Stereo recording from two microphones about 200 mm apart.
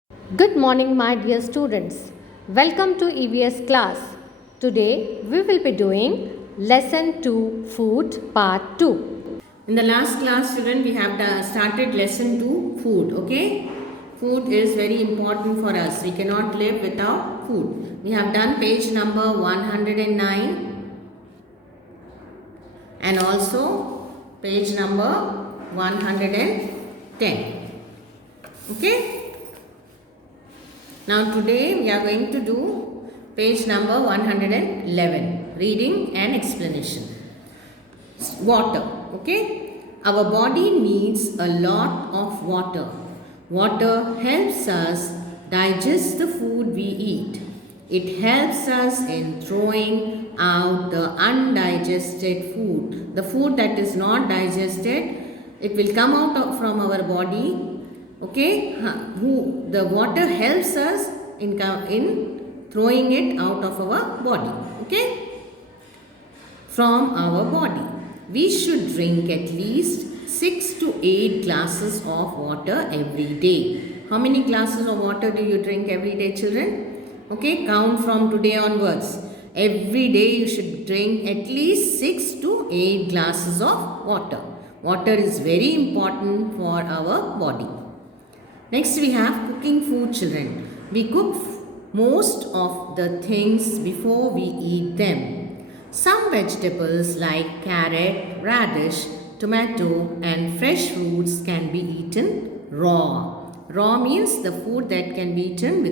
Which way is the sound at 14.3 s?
50° right (ahead or behind).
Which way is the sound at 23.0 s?
60° right (ahead or behind).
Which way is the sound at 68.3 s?
50° right (ahead or behind).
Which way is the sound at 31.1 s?
60° right (ahead or behind).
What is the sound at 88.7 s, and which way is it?
A woman's voice, 55° right (ahead or behind).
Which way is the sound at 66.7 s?
55° right (ahead or behind).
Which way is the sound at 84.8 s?
55° right (ahead or behind).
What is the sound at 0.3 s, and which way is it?
A woman's voice, 15° left (ahead or behind).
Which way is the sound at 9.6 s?
55° right (ahead or behind).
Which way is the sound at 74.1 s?
55° right (ahead or behind).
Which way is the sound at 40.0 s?
50° right (ahead or behind).